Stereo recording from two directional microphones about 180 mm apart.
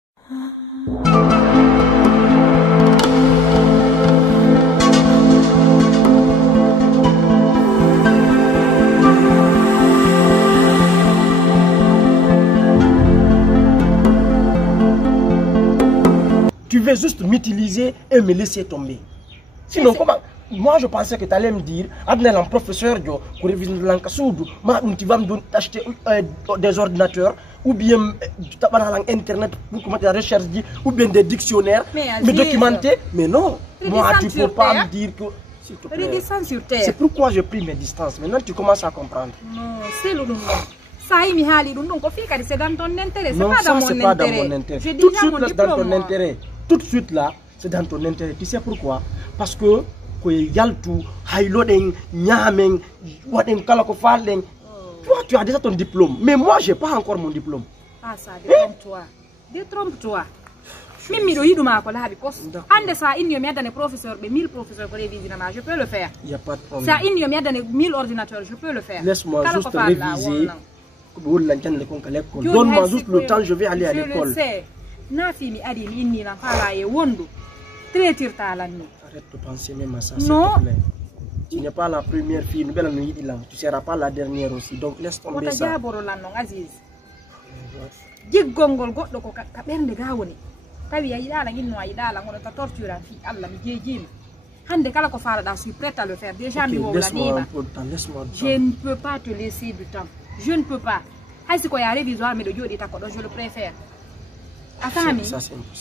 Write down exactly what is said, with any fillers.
Tu veux juste m'utiliser et me laisser tomber. Sinon, comment? Moi, je pensais que tu allais me dire, Adnel, un professeur, tu vas me donner acheter euh, des ordinateurs, ou bien Internet, pour des recherches, ou bien des dictionnaires, mais, me documenter. Mais non, moi, tu ne peux pas terre. me dire que... C'est pourquoi j'ai pris mes distances. Maintenant, tu commences à comprendre. Non, c'est le nom. Ça, c'est dans ton intérêt. Non, ça, c'est pas dans mon intérêt. Tout de suite, là, c'est dans ton intérêt. Tout de suite, là, c'est dans ton intérêt. Tu sais pourquoi? Parce que Yaltu, Haïloden, Nyameng, Waden Kalakofalen, toi, tu as déjà ton diplôme. Mais moi, je n'ai pas encore mon diplôme. Ah, ça, détrompe-toi. Détrompe-toi. Mimi do yidu ma ko labi kos ande sa inni mi adane professeur be mille professeurs pour réviser je peux le faire. Il y a pas de problème. Ça inni mi adane mille ordinateurs, je peux le faire. Laisse-moi juste réviser. Donne-moi juste le temps, je vais aller à l'école. Je le sais. Na fi mi adi mi inni la fala ye wondo. Traitir ta la ni. Arrête de penser même à ça, s'il te plaît. Tu n'es pas la première fille, tu ne seras pas la dernière aussi. Donc laisse tomber ça. Gongol goddo ko ka bernde ga woni tawi ayi dala ginno ayi dala ngono ta tortura fi Allah mi jejim hande kala ko fara da suis prête à le faire déjà mi wo la niba je ne peux pas te laisser du temps je ne peux pas hay si ko ya révisoire mi do jodi ta ko do je le préfère atami ça c'est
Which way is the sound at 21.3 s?
5° right (ahead or behind).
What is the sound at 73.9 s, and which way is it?
Speech, 10° left (ahead or behind).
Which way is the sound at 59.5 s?
15° left (ahead or behind).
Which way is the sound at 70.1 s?
10° right (ahead or behind).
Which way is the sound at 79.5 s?
10° right (ahead or behind).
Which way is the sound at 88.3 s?
10° left (ahead or behind).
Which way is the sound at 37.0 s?
5° right (ahead or behind).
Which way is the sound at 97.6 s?
10° right (ahead or behind).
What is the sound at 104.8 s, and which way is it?
A woman's voice, 10° left (ahead or behind).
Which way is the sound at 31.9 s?
15° left (ahead or behind).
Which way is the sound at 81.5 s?
10° right (ahead or behind).